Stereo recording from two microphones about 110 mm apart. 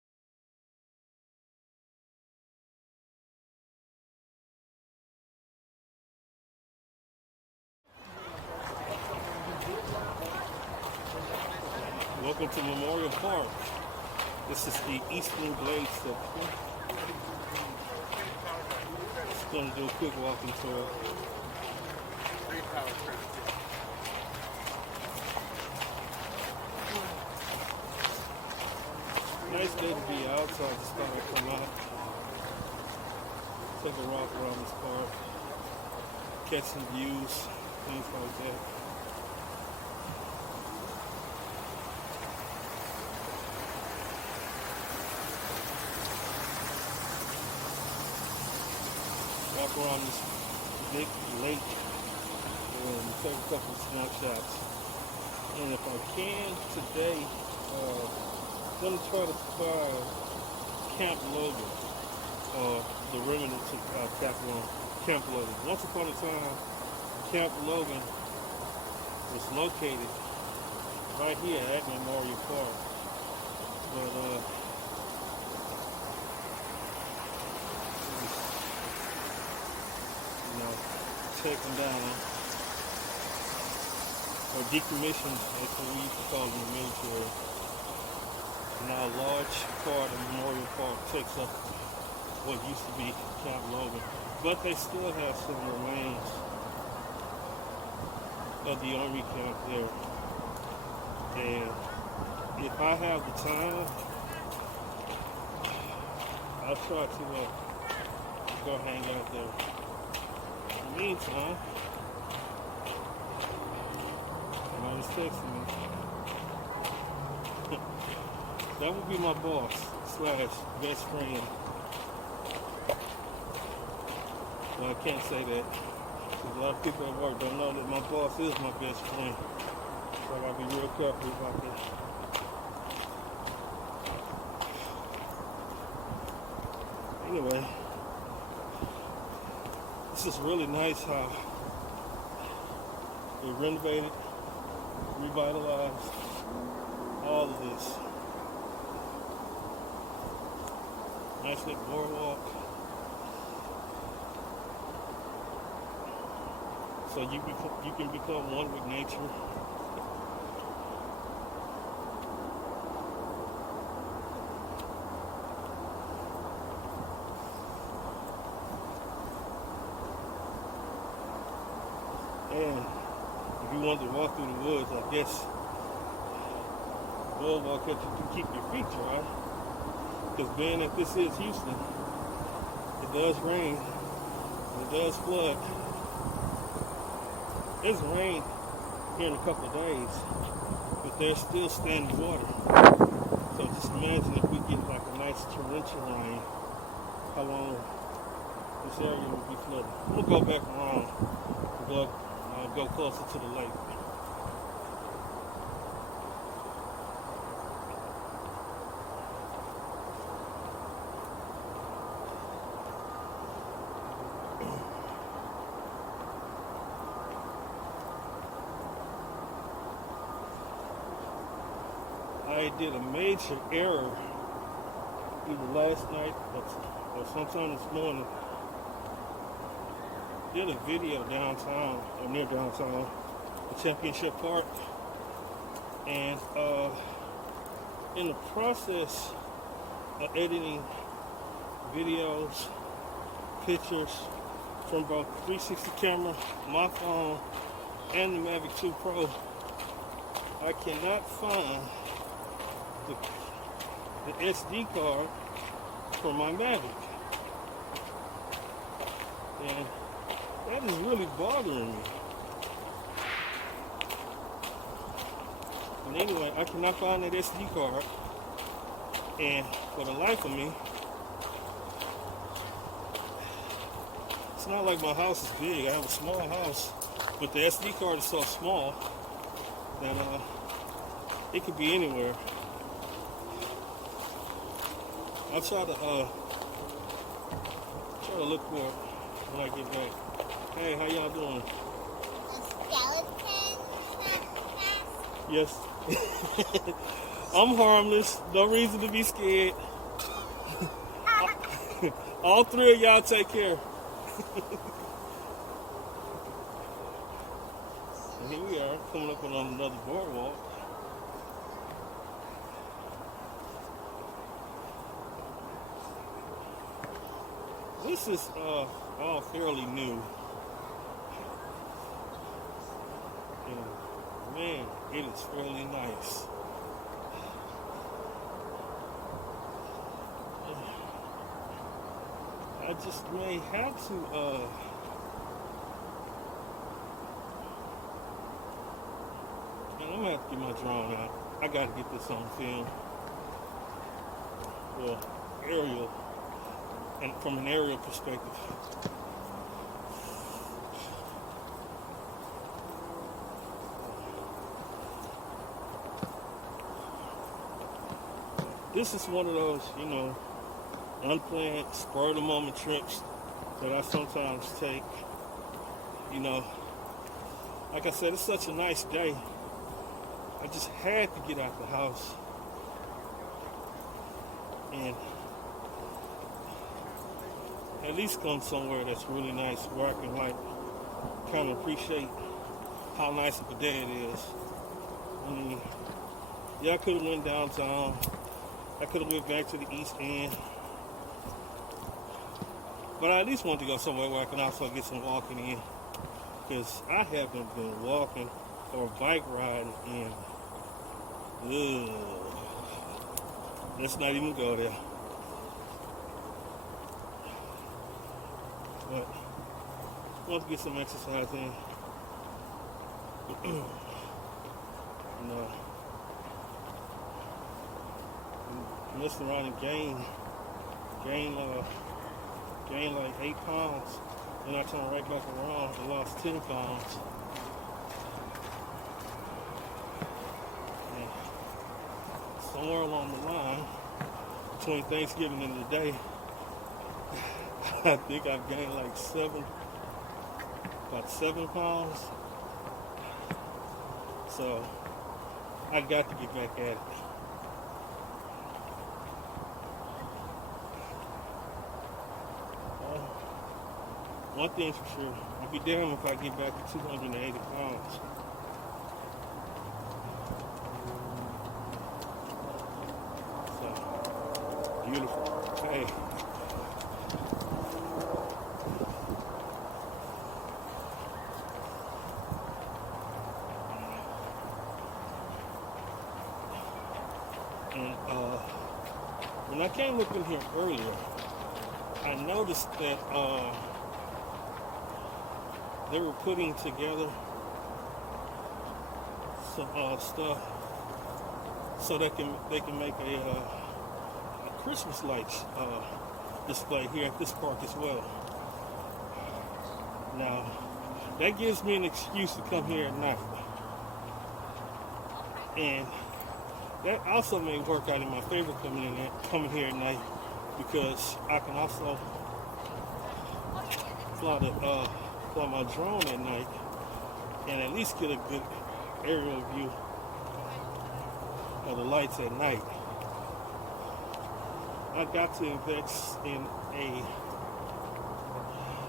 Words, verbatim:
Welcome to Memorial Park. This is the Eastern Glade section. Just gonna do a quick walking tour. Nice day to be out, so I just thought I'd come out, take a walk around this park, catch some views, things like that. Walk around this big lake and take a couple of snapshots. And if I can today, uh, I'm going to try to find Camp Logan, uh, the remnants of uh, Capilano, Camp Logan. Once upon a time, Camp Logan was located right here at Memorial Park. But, uh, taken down or decommissioned, that's what we used to call it in the military. Now a large part of Memorial Park takes up what used to be Camp Logan, but they still have some remains of the Army camp there. And if I have the time, I'll try to uh, go hang out there. In the meantime, I was texting me. That would be my boss slash best friend. Well, I can't say that. A lot of people at work don't know that my boss is my best friend. So I gotta be real careful about that. Anyway, this is really nice how they renovated, revitalized all of this. Nice little boardwalk. So you become, you can become one with nature. And if you wanted to walk through the woods, I guess boardwalk helps you to keep your feet dry. Because being that this is Houston, it does rain, it does flood. It's rained here in a couple of days, but there's still standing water. So just imagine if we get like a nice torrential rain, how long this area would be flooded. I'm gonna go back around and go, uh, go closer to the lake. I did a major error either last night or sometime this morning. Did a video downtown or near downtown, the Championship Park, and uh, in the process of editing videos, pictures from both three sixty camera, my phone, and the Mavic two Pro, I cannot find The, the S D card for my Mavic, and that is really bothering me. And anyway, I cannot find that S D card, and for the life of me, it's not like my house is big. I have a small house, but the S D card is so small that uh, it could be anywhere. I'll try to uh, try to look for it when I get back. Hey, how y'all doing? A skeleton? Yes. I'm harmless. No reason to be scared. All three of y'all take care. And here we are, coming up on another boardwalk. This is uh, all fairly new. And man, it is fairly nice. I just may have to uh, man, I'm gonna have to get my drone out. I gotta get this on film. Well, aerial, and from an aerial perspective. This is one of those, you know, unplanned, spur-of-the-moment trips that I sometimes take. You know, like I said, it's such a nice day. I just had to get out the house. And at least come somewhere that's really nice where I can, like, kind of appreciate how nice of a day it is. I mean, yeah, I could have went downtown. I could have went back to the East End. But I at least want to go somewhere where I can also get some walking in. Because I haven't been walking or bike riding in. Ugh. Let's not even go there. But I want to get some exercise in. No. Messing around and gain, gain, uh, gain like eight pounds. And I turned right back around and lost ten pounds. And somewhere along the line, between Thanksgiving and today, I think I've gained like seven, about seven pounds. So I got to get back at it. One thing's for sure, I'll be damned if I get back to two hundred eighty pounds. So, beautiful. Hey. And uh, when I came up in here earlier, I noticed that uh, they were putting together some uh, stuff so they can they can make a, uh, a Christmas lights uh, display here at this park as well. Now that gives me an excuse to come here at night, and that also may work out in my favor coming in there, coming here at night, because I can also fly the. Uh, fly my drone at night and at least get a good aerial view of the lights at night. I got to invest in a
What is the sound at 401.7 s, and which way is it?
Speech, 85° right.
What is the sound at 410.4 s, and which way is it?
Speech, 90° right.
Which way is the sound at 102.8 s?
90° right.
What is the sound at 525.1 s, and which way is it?
Speech, 90° right.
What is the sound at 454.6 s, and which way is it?
Speech, 90° right.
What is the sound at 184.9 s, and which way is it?
Speech, 85° right.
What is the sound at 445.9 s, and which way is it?
Speech, 90° right.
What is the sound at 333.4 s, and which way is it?
Speech, 90° right.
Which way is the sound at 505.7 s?
90° right.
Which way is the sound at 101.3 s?
90° right.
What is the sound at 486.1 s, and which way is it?
Speech, 90° right.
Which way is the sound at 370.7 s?
90° right.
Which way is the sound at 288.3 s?
90° right.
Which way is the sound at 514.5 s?
90° right.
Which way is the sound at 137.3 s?
75° right (ahead or behind).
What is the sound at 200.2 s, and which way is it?
Speech, 85° right.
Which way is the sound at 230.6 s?
90° right.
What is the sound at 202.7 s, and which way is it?
Speech, 80° right.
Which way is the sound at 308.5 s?
85° right.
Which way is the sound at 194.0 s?
80° right.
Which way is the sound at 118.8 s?
85° right.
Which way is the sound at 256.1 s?
90° right.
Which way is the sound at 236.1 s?
90° right.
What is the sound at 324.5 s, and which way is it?
Speech, 90° right.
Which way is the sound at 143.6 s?
90° right.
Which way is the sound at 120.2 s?
75° right (ahead or behind).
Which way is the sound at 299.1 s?
90° right.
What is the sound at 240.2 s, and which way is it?
Speech, 90° right.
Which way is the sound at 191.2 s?
80° right.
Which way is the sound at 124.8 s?
80° right.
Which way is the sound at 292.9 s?
45° right (ahead or behind).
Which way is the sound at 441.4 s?
90° right.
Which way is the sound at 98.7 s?
90° right.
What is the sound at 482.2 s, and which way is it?
Speech, 90° right.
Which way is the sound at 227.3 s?
85° right.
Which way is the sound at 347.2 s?
90° right.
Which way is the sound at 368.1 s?
90° right.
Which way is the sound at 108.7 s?
90° right.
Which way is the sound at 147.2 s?
90° right.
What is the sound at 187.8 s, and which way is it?
Speech, 85° right.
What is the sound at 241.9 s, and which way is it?
Speech, 90° right.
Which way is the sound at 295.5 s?
90° right.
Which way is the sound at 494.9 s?
90° right.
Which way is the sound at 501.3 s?
90° right.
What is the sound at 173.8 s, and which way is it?
Speech, 90° right.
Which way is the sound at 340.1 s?
90° right.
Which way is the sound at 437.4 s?
90° right.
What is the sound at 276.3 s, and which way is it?
Speech, 70° right (ahead or behind).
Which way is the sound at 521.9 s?
90° right.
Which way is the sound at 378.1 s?
90° right.